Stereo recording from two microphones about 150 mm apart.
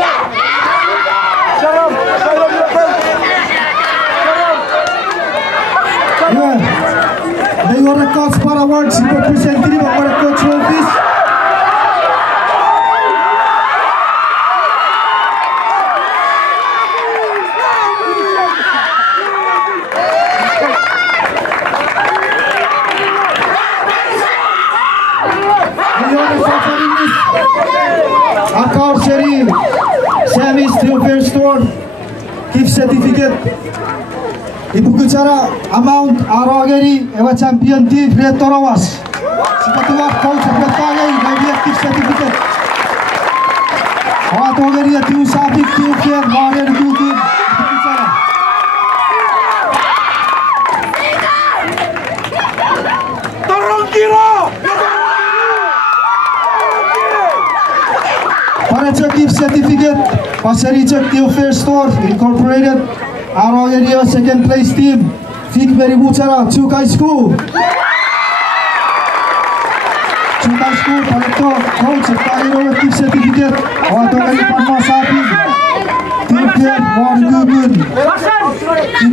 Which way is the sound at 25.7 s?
15° left (ahead or behind).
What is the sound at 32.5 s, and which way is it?
Speech, 15° right (ahead or behind).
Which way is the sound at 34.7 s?
15° right (ahead or behind).